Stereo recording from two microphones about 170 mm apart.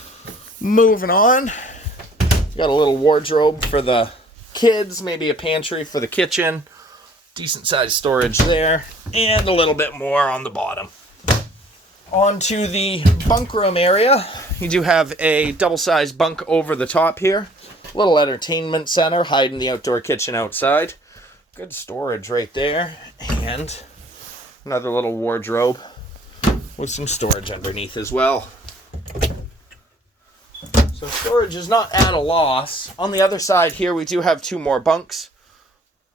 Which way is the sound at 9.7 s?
10° left (ahead or behind).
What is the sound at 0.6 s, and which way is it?
Speech, 55° left (ahead or behind).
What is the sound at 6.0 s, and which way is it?
Speech, 10° left (ahead or behind).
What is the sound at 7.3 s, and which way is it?
Speech, 30° right (ahead or behind).